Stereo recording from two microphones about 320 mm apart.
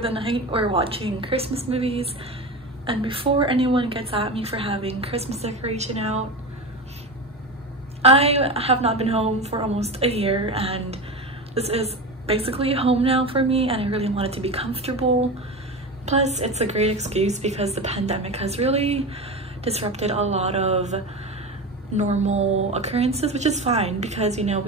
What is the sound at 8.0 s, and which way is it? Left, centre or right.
A woman's voice, centre.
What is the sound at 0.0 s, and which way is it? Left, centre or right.
A woman's voice, centre.